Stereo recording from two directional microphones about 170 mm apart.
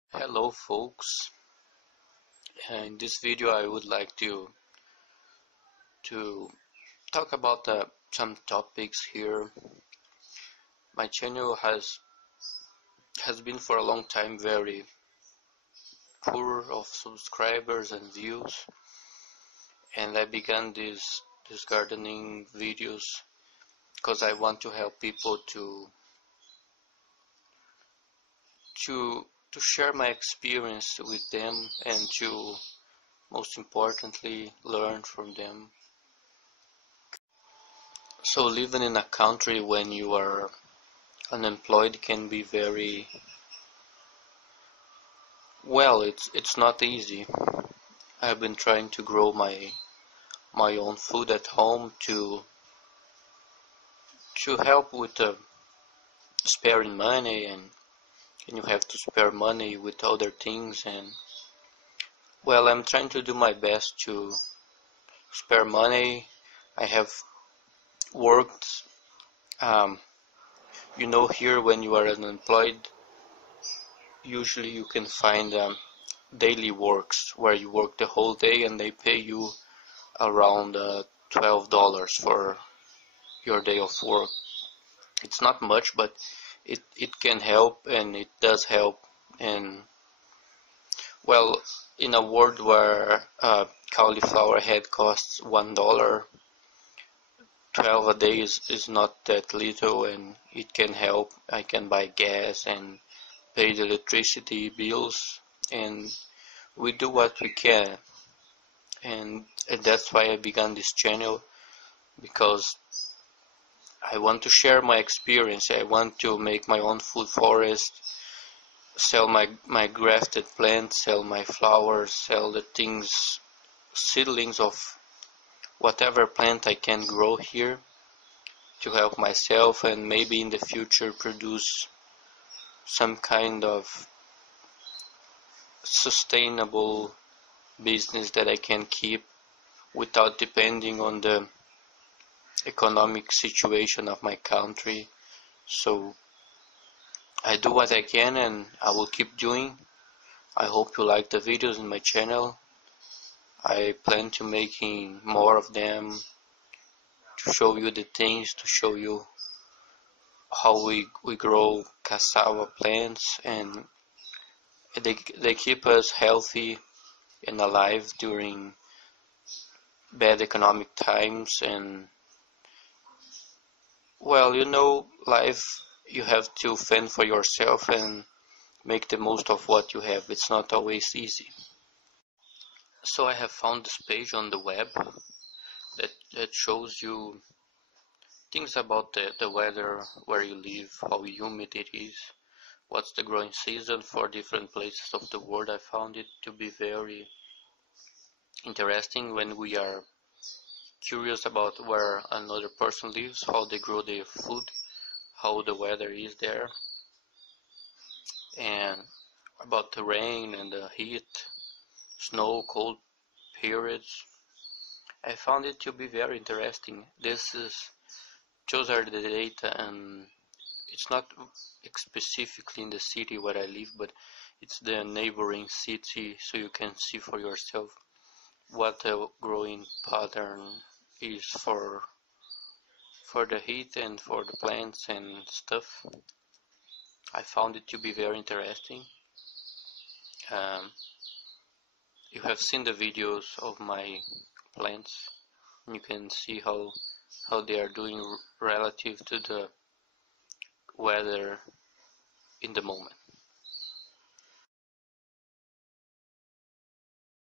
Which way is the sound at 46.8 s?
40° left (ahead or behind).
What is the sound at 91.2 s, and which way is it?
Speech, 40° left (ahead or behind).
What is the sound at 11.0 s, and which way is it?
Speech, 40° left (ahead or behind).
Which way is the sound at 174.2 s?
40° left (ahead or behind).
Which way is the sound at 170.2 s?
45° left (ahead or behind).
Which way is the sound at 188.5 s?
40° left (ahead or behind).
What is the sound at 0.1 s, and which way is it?
Speech, 45° left (ahead or behind).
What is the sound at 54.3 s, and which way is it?
Speech, 40° left (ahead or behind).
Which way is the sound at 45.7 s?
40° left (ahead or behind).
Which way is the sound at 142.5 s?
40° left (ahead or behind).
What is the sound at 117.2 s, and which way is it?
Speech, 40° left (ahead or behind).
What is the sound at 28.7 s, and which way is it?
Speech, 45° left (ahead or behind).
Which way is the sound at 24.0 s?
45° left (ahead or behind).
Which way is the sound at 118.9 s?
40° left (ahead or behind).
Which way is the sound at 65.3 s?
40° left (ahead or behind).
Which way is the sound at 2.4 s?
40° left (ahead or behind).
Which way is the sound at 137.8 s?
40° left (ahead or behind).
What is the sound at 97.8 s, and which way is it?
Speech, 40° left (ahead or behind).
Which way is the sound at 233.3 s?
40° left (ahead or behind).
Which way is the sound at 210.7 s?
40° left (ahead or behind).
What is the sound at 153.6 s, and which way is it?
Speech, 40° left (ahead or behind).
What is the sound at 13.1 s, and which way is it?
Speech, 50° left (ahead or behind).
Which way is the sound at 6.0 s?
45° left (ahead or behind).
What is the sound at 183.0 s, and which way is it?
Speech, 40° left (ahead or behind).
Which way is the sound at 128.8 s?
35° left (ahead or behind).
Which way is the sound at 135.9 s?
40° left (ahead or behind).